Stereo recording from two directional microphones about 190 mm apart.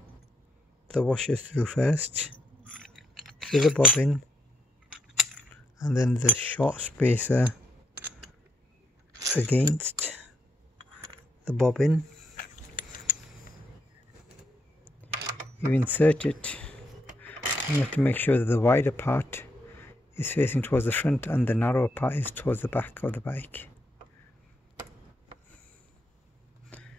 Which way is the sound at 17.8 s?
10° left (ahead or behind).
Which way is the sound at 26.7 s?
5° left (ahead or behind).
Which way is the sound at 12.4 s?
45° left (ahead or behind).